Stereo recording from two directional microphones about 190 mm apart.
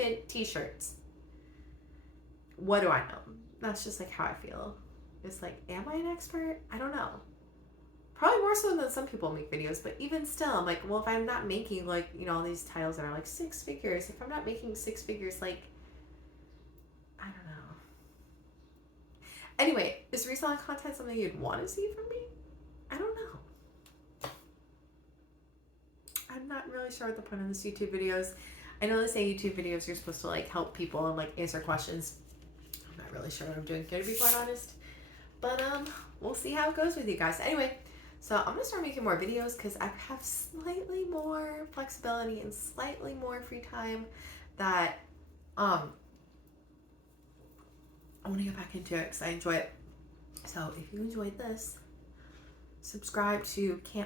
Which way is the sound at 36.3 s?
10° left (ahead or behind).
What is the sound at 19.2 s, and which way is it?
A woman's voice, 15° left (ahead or behind).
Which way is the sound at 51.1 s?
15° left (ahead or behind).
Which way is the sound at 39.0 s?
15° left (ahead or behind).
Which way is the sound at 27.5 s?
15° left (ahead or behind).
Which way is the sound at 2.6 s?
15° left (ahead or behind).